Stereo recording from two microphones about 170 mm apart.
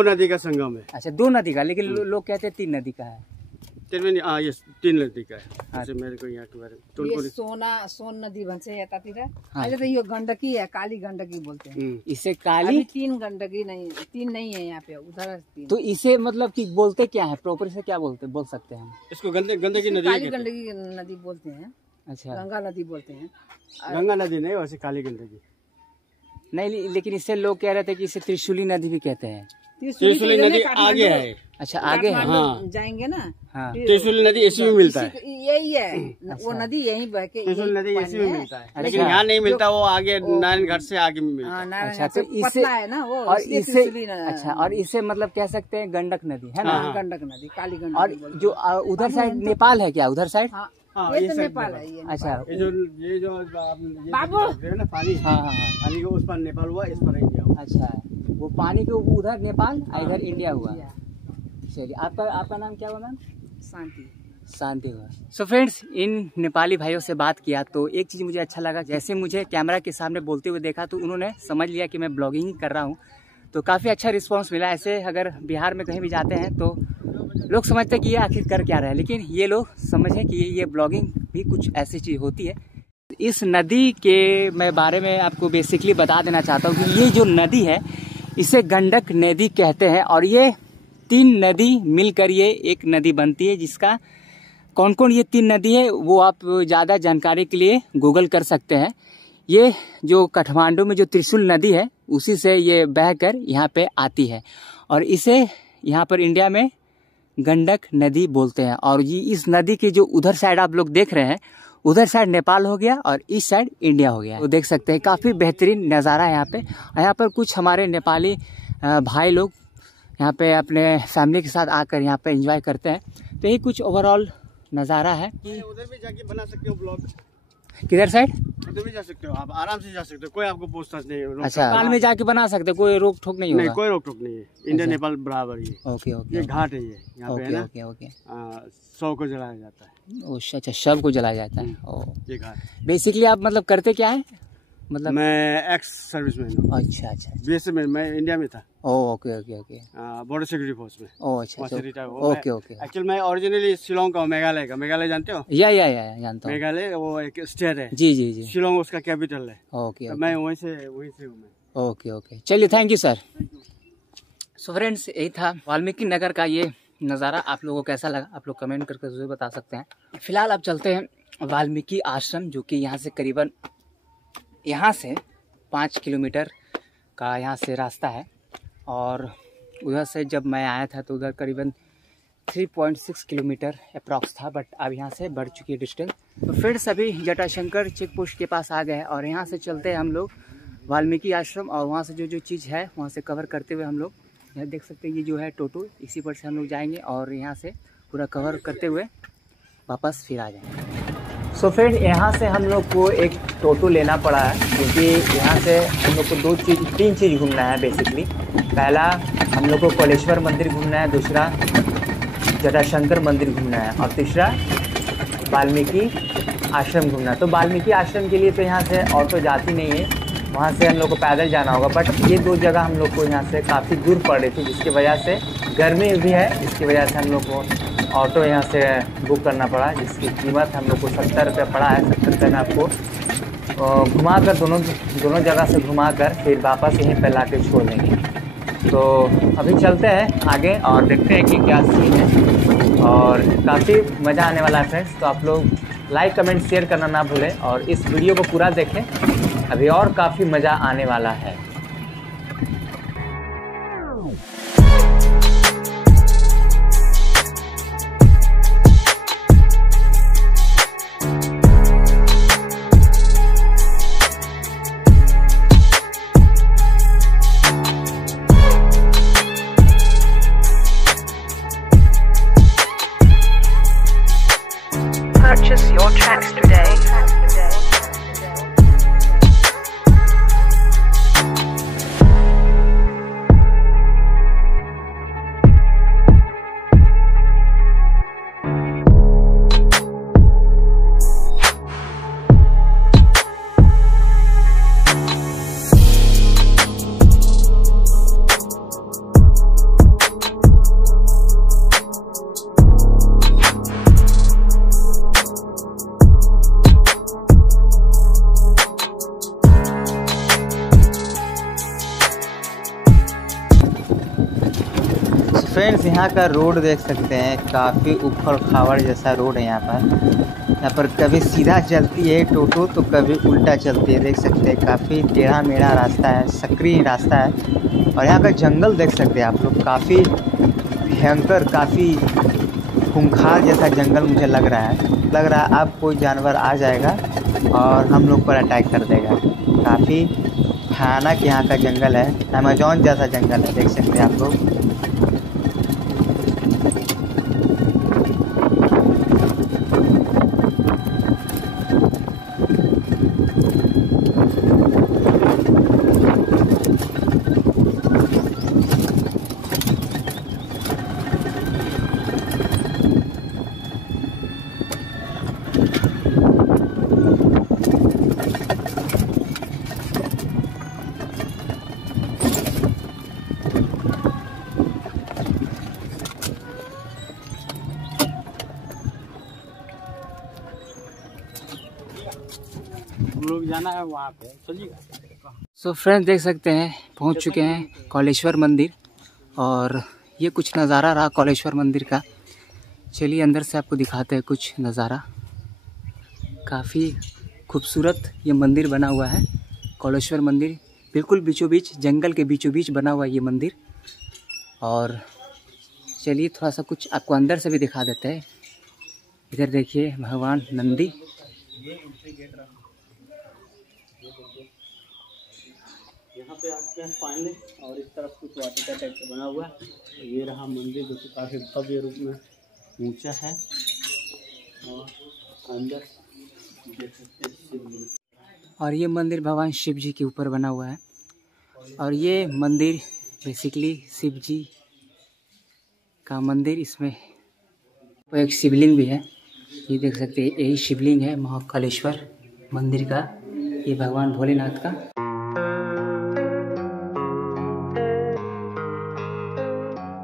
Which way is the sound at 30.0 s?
30° right (ahead or behind).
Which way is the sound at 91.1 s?
30° left (ahead or behind).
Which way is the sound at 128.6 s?
20° right (ahead or behind).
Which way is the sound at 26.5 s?
5° right (ahead or behind).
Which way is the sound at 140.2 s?
45° left (ahead or behind).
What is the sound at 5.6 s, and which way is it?
Speech, 15° left (ahead or behind).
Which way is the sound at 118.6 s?
20° left (ahead or behind).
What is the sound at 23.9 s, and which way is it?
Speech, 25° right (ahead or behind).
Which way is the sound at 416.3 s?
Centre (ahead or behind).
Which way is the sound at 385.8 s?
Centre (ahead or behind).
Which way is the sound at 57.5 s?
25° right (ahead or behind).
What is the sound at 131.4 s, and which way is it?
Speech, 20° left (ahead or behind).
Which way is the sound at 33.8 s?
35° right (ahead or behind).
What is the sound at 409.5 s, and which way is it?
Speech, 10° left (ahead or behind).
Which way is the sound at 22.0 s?
5° right (ahead or behind).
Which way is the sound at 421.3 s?
50° left (ahead or behind).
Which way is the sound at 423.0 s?
50° left (ahead or behind).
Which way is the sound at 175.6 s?
5° left (ahead or behind).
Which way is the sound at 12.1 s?
40° right (ahead or behind).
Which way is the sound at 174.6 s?
Centre (ahead or behind).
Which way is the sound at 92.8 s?
45° left (ahead or behind).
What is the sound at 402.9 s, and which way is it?
Speech, centre (ahead or behind).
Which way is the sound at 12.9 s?
10° left (ahead or behind).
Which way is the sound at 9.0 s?
65° left (ahead or behind).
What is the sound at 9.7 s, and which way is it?
Speech, 50° left (ahead or behind).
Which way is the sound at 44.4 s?
15° right (ahead or behind).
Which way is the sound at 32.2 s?
30° right (ahead or behind).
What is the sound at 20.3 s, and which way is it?
Speech, 5° left (ahead or behind).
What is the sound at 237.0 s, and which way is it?
Speech, centre (ahead or behind).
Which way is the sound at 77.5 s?
10° left (ahead or behind).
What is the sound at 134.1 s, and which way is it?
Speech, centre (ahead or behind).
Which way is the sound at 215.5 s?
Centre (ahead or behind).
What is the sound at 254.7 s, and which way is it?
Music, centre (ahead or behind).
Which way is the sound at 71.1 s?
10° left (ahead or behind).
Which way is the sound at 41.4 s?
10° left (ahead or behind).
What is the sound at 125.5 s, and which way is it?
Speech, 20° right (ahead or behind).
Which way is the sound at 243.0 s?
Centre (ahead or behind).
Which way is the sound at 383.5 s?
10° right (ahead or behind).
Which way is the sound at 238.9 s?
Centre (ahead or behind).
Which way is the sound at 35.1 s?
20° left (ahead or behind).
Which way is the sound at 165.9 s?
5° left (ahead or behind).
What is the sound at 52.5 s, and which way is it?
A man's voice, 90° left.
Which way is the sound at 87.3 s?
35° left (ahead or behind).